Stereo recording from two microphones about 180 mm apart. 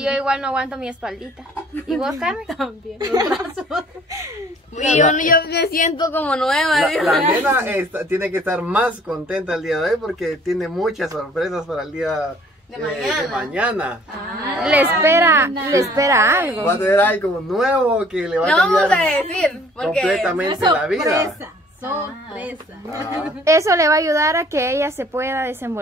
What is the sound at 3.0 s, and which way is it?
A woman's voice, 20° right (ahead or behind).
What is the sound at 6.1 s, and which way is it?
Speech, 5° left (ahead or behind).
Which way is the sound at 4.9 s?
45° left (ahead or behind).